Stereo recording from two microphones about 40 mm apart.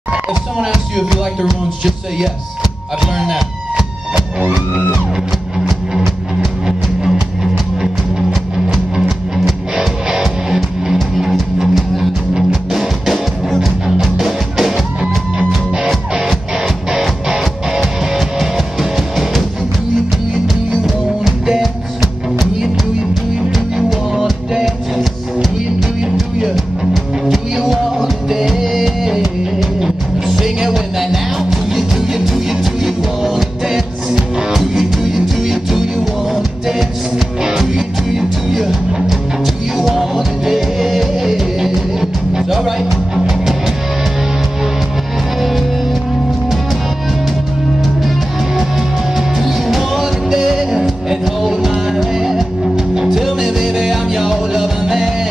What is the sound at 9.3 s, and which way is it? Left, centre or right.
Music, centre.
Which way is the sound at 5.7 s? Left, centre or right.
Centre.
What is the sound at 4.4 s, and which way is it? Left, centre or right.
Music, right.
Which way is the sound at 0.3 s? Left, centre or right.
Centre.